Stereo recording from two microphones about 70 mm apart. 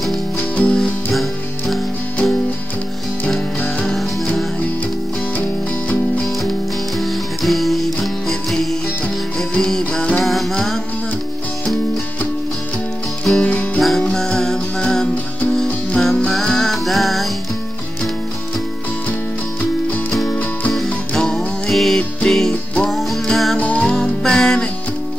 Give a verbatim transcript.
Evviva, evviva, evviva la mamma. Mamma, mamma, mamma dai. Noi ti vogliamo bene,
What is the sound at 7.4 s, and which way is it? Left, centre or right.
Music, centre.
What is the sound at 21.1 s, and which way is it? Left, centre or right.
Music, centre.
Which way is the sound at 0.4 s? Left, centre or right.
Centre.